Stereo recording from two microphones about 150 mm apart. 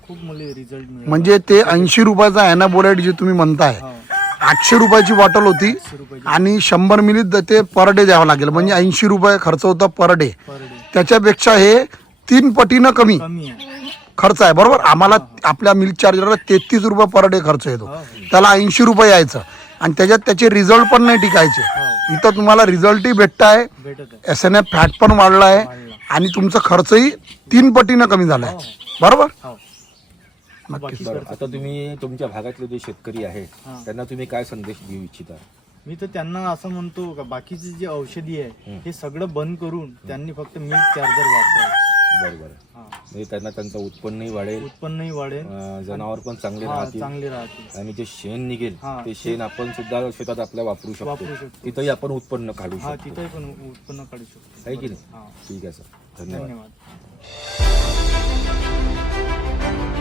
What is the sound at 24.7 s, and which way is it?
Speech, 10° left (ahead or behind).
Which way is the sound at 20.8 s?
5° left (ahead or behind).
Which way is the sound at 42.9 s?
Centre (ahead or behind).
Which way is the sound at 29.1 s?
Centre (ahead or behind).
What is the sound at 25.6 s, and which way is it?
Speech, 20° left (ahead or behind).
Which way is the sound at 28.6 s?
Centre (ahead or behind).